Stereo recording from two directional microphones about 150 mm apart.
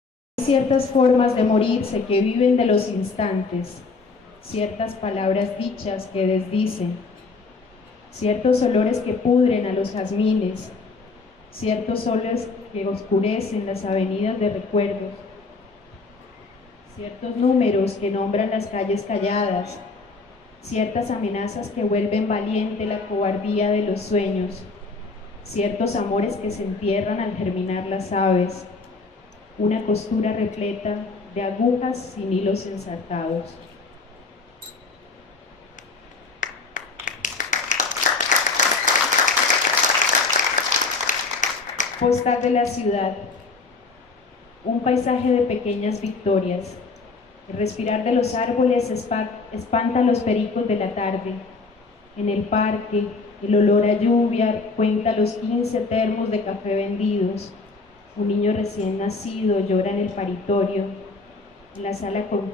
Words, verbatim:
ciertas formas de morirse que viven de los instantes, ciertas palabras dichas que desdicen, ciertos olores que pudren a los jazmines, ciertos soles que oscurecen las avenidas de recuerdos, ciertos números que nombran las calles calladas, ciertas amenazas que vuelven valiente la cobardía de los sueños, ciertos amores que se entierran al germinar las aves, una costura repleta de agujas sin hilos ensartados. Postal de la ciudad. Un paisaje de pequeñas victorias. El respirar de los árboles espanta a los pericos de la tarde. En el parque, el olor a lluvia cuenta los quince termos de café vendidos. Un niño recién nacido llora en el paritorio. En la sala con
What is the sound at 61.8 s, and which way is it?
A woman's voice, 45° left (ahead or behind).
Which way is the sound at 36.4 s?
60° left (ahead or behind).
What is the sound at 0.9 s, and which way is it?
A woman's voice, 40° left (ahead or behind).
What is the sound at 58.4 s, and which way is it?
A woman's voice, 50° left (ahead or behind).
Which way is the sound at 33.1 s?
45° left (ahead or behind).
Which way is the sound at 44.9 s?
45° left (ahead or behind).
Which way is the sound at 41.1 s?
60° left (ahead or behind).